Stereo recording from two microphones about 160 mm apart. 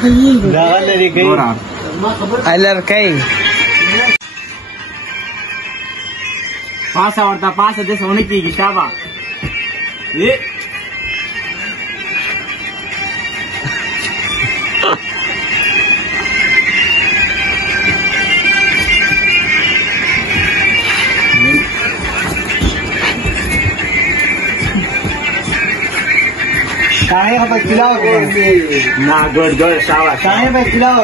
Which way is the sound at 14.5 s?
20° right (ahead or behind).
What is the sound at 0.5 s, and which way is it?
Speech, 65° right (ahead or behind).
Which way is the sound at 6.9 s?
20° right (ahead or behind).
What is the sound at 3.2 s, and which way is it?
Music, centre (ahead or behind).